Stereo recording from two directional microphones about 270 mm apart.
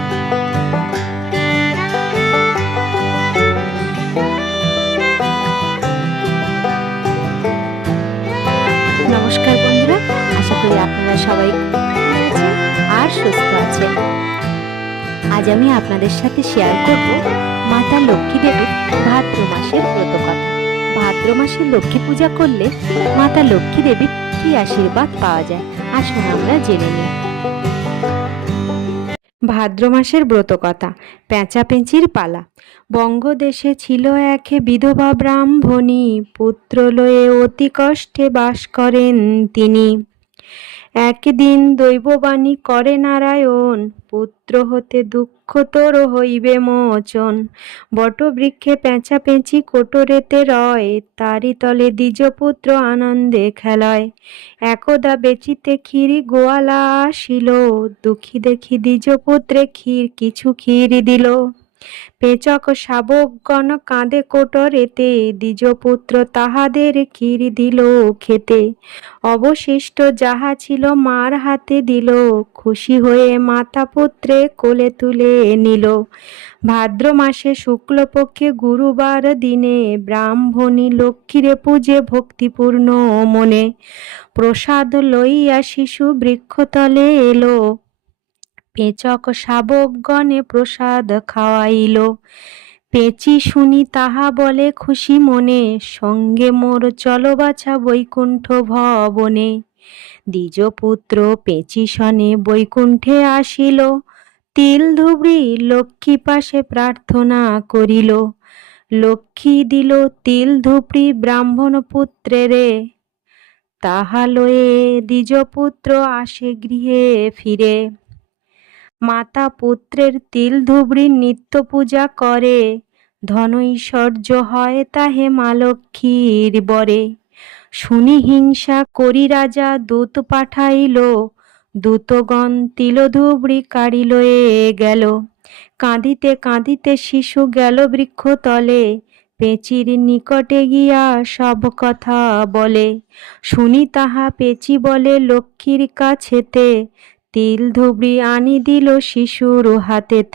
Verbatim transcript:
নমস্কার বন্ধুরা, আশা করি আপনারা সবাই আছেন আর সুস্থ আছেন। আজ আমি আপনাদের সাথে শেয়ার করব মাতা লক্ষ্মী দেবীর ভাদ্র মাসের ব্রত কথা। ভাদ্র মাসে লক্ষ্মী পূজা করলে মাতা লক্ষ্মী দেবীর কি আশীর্বাদ পাওয়া যায়, আসুন আমরা জেনে নিই। ভাদ্র মাসের ব্রত কথা। পেঁচা পেঁচির পালা। বঙ্গদেশে ছিল এক বিধবা ব্রাহ্মণী, পুত্র লয়ে অতি কষ্টে বাস করেন তিনি। একদিন দৈববাণী করে নারায়ণ, পুত্র হতে দুঃখ তোর হইবে মোচন। বটবৃক্ষে পেঁচা পেঁচি কোটরেতে রয়, তারি তলে দ্বিজ পুত্র আনন্দে খেলায়। একদা বেচিতে ক্ষীরি গোয়ালা আসিল, দুঃখী দেখি দ্বিজ পুত্রে ক্ষীর কিছু ক্ষীর দিল। পেচক শাবকগণ কাঁদে কোটরেতে, দ্বিজ পুত্র তাহাদের ক্ষীর দিল খেতে। অবশিষ্ট যাহা ছিল মার হাতে দিল, খুশি হয়ে মাতা পুত্রে কোলে তুলে নিল। ভাদ্র মাসে শুক্লপক্ষে গুরুবার দিনে, ব্রাহ্মণী লক্ষ্মীরে পূজে ভক্তিপূর্ণ মনে। প্রসাদ লইয়া শিশু বৃক্ষতলে এলো, পেচক শাবকগণে প্রসাদ খাওয়াইল। পেঁচি শুনি তাহা বলে খুশি মনে, সঙ্গে মোর চলো বাছা বৈকুণ্ঠ ভবনে। দ্বিজ পুত্র পেঁচি শনে বৈকুণ্ঠে আসিল, তিল ধুবড়ি লক্ষ্মী পাশে প্রার্থনা করিল। লক্ষ্মী দিল তিল ধুবড়ি ব্রাহ্মণ পুত্রেরে, তাহা লয়ে দ্বিজ পুত্র আসে গৃহে ফিরে। মাতা পুত্রের তিল ধুবড়ি নিত্য পূজা করে, ধনৈশ্বর্য হয় তাহে মা লক্ষ্মীর বরে। শুনি হিংসা করি রাজা দূত পাঠাইল, দূতগণ তিল ধুবড়ি কাড়ি লয়ে গেল। কাঁদিতে কাঁদিতে শিশু গেল বৃক্ষ তলে, পেঁচির নিকটে গিয়া সব কথা বলে। শুনি তাহা পেঁচি বলে লক্ষ্মীর কাছেতে, তিল ধুবড়ি আনি দিল শিশুর হাতেতে।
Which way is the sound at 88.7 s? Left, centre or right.
Right.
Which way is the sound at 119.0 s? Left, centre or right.
Right.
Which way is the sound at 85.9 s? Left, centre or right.
Right.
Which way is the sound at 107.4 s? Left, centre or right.
Right.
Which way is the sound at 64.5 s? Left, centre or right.
Right.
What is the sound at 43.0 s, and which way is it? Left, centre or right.
Speech, right.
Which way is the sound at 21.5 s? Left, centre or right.
Centre.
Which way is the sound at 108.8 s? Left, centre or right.
Right.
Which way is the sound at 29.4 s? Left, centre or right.
Right.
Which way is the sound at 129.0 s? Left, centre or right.
Right.